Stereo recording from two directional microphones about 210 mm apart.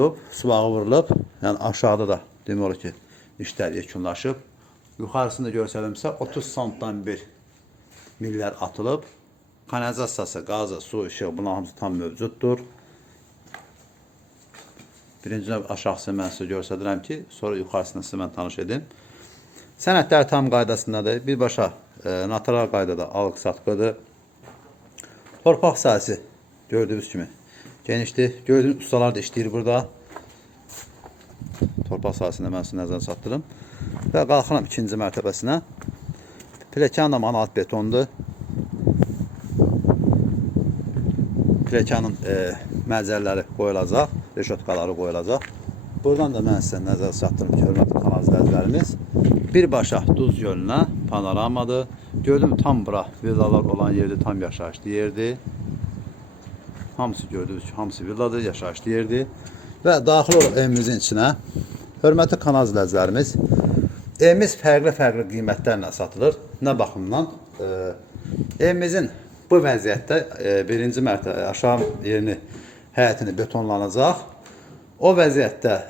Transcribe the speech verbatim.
Sıvağı vurulub, yəni aşağıda da demək olur ki, işlər yekunlaşıb. Yuxarısında görsəlimsə otuz santdan bir millər atılıb. Kanalizasiyası, qazı, su, işıq bunlar hamısı tam mövcuddur. Birinci növ aşağısı mən sizə görsədirəm ki, sonra yuxarısında sizə mən tanış edim. Sənədlər tam qaydasındadır. Birbaşa e, natural qaydada alıq-satqıdır. Torpaq sahəsi gördüyünüz kimi genişdir. Gördüyünüz ustalar da işləyir burada. Torpaq sahəsində mən sizə nəzərə çatdırım. Və qalxıram ikinci mərtəbəsinə. Plekanım analt betondur. Plekanın e, məzərləri qoyulacaq, reşotkaları qoyulacaq. Buradan da mən sizə nəzərə çatdırım ki, hörmətli kanal izləyicilərimiz, birbaşa Duz gölünə panoramadır. Gördüm tam bura villalar olan yerdir, tam yaşayışlı yerdir. Hamısı gördüyünüz ki, hamısı villadır, yaşayışlı yerdir. Və daxil olub evimizin içinə, hörmətli kanal izləyicilərimiz, evimiz fərqli-fərqli qiymətlərlə satılır. Nə baxımdan? E, evimizin bu vəziyyətdə e, birinci mərtəbə aşağı yerini, həyətini betonlanacaq. O vəziyyətdə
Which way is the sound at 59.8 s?
20° left (ahead or behind).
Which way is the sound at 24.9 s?
10° left (ahead or behind).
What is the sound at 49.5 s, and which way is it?
Speech, 5° left (ahead or behind).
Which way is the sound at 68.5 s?
Centre (ahead or behind).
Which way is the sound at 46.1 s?
25° left (ahead or behind).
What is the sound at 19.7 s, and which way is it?
Speech, 10° left (ahead or behind).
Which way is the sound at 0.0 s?
15° left (ahead or behind).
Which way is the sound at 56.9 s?
5° left (ahead or behind).